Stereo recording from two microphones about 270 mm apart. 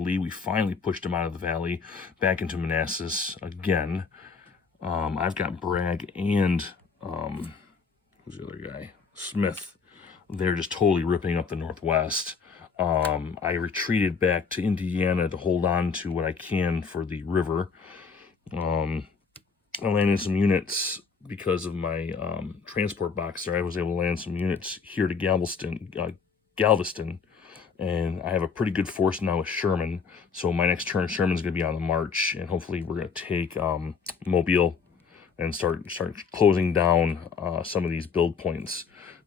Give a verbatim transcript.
We finally pushed them out of the valley back into Manassas again. Um, I've got Bragg and um, who's the other guy? Smith. They're just totally ripping up the Northwest. Um, I retreated back to Indiana to hold on to what I can for the river. Um, I landed some units because of my um, transport box there. I was able to land some units here to Galveston, uh, Galveston, and I have a pretty good force now with Sherman. So my next turn, Sherman's going to be on the march, and hopefully we're going to take um, Mobile and start start closing down uh, some of these build points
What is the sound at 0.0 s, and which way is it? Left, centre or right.
Speech, centre.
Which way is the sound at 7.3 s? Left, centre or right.
Centre.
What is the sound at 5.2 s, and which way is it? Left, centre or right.
Speech, centre.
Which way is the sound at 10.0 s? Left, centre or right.
Centre.